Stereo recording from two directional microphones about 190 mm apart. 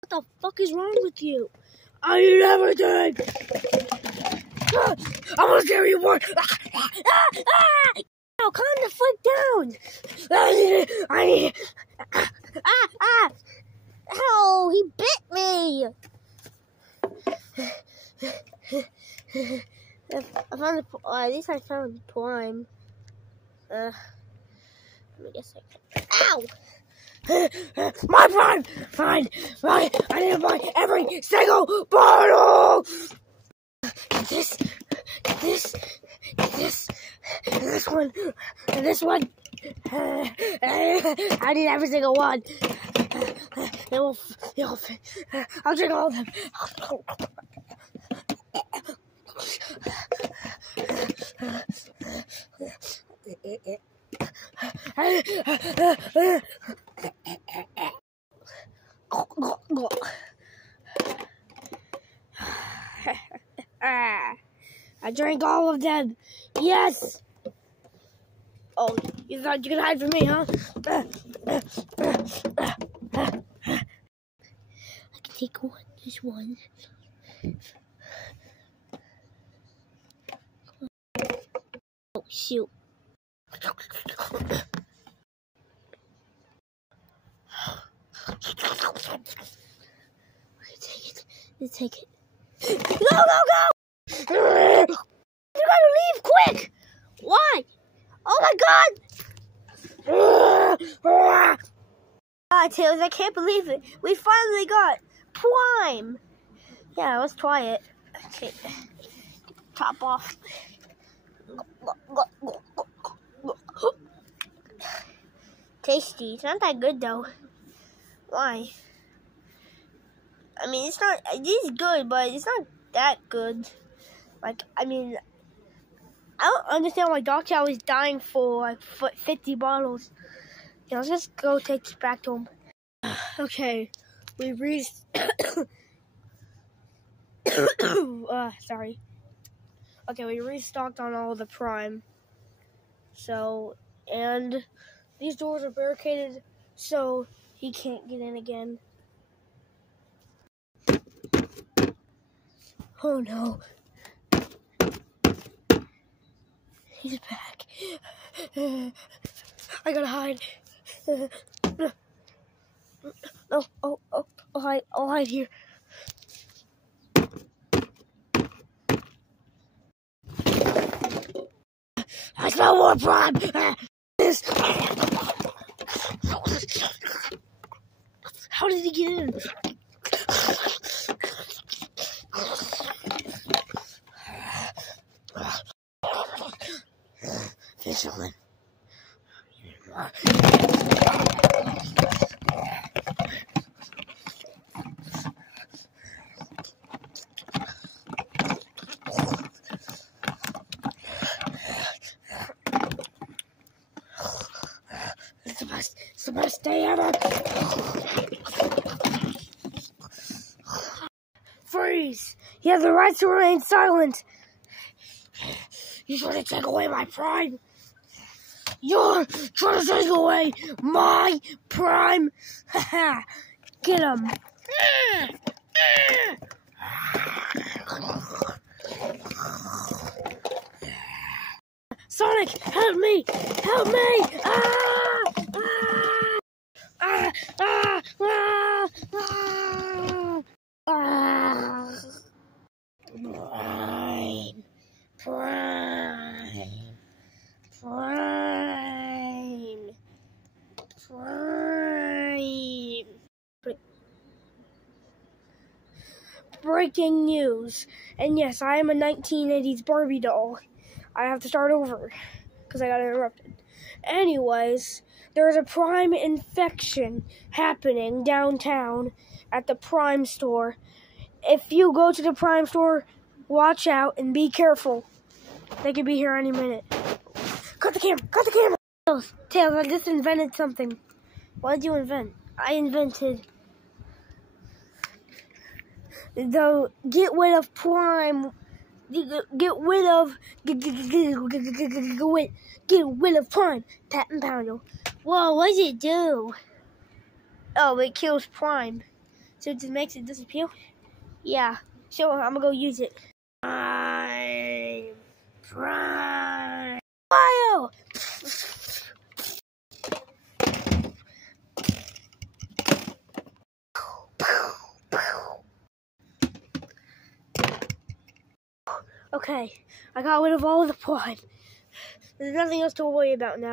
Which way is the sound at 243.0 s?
25° right (ahead or behind).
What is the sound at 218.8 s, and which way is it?
Speech, 10° right (ahead or behind).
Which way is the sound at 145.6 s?
30° right (ahead or behind).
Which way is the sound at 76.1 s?
25° right (ahead or behind).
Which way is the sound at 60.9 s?
10° right (ahead or behind).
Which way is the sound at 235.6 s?
45° right (ahead or behind).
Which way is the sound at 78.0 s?
25° right (ahead or behind).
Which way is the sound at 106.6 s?
10° right (ahead or behind).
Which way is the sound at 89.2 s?
25° right (ahead or behind).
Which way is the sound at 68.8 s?
5° right (ahead or behind).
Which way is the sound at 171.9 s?
10° right (ahead or behind).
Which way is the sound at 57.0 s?
30° right (ahead or behind).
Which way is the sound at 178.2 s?
20° right (ahead or behind).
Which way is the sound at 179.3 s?
5° right (ahead or behind).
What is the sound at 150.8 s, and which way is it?
Keys jangling, 55° left (ahead or behind).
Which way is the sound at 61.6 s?
30° right (ahead or behind).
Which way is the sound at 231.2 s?
25° right (ahead or behind).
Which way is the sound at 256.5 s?
5° right (ahead or behind).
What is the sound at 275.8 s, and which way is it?
Speech, 5° left (ahead or behind).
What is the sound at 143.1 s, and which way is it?
A woman's voice, 15° right (ahead or behind).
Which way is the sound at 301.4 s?
10° right (ahead or behind).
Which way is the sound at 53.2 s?
20° right (ahead or behind).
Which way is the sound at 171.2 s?
25° right (ahead or behind).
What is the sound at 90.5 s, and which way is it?
Whispering, 15° right (ahead or behind).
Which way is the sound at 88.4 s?
40° right (ahead or behind).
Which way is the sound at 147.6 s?
35° right (ahead or behind).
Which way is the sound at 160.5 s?
10° left (ahead or behind).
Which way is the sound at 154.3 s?
35° left (ahead or behind).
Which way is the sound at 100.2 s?
30° right (ahead or behind).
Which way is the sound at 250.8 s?
25° right (ahead or behind).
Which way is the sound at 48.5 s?
20° right (ahead or behind).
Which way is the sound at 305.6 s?
15° right (ahead or behind).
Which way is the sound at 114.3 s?
15° right (ahead or behind).